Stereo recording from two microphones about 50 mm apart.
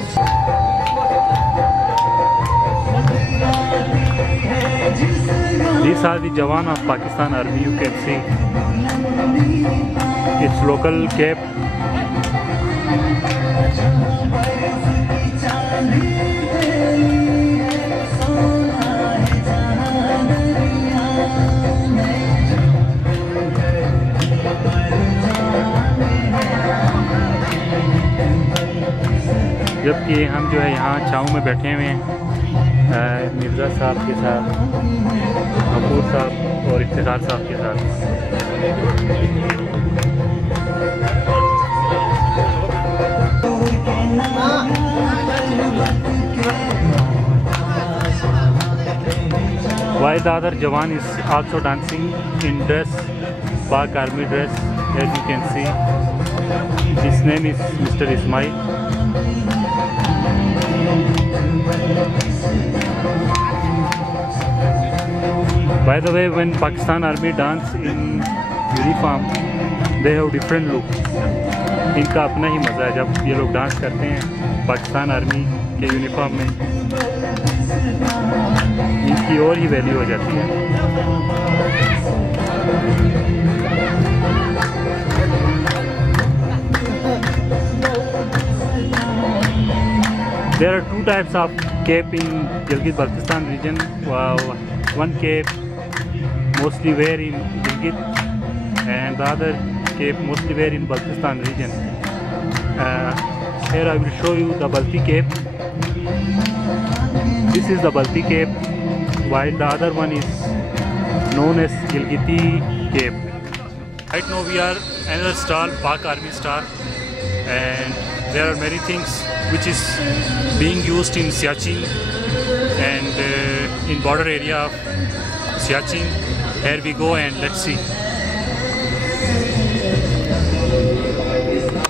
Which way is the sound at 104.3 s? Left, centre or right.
Centre.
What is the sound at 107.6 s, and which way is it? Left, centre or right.
Music, right.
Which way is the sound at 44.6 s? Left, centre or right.
Left.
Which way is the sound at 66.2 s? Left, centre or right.
Centre.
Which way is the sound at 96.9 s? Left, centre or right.
Centre.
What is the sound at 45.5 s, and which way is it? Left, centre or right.
Music, centre.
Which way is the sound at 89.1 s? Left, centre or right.
Left.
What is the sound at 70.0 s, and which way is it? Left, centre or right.
Speech, centre.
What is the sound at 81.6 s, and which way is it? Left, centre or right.
Speech, left.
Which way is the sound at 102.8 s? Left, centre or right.
Centre.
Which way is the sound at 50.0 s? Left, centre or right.
Right.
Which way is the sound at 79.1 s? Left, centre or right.
Centre.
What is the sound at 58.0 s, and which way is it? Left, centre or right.
Speech, centre.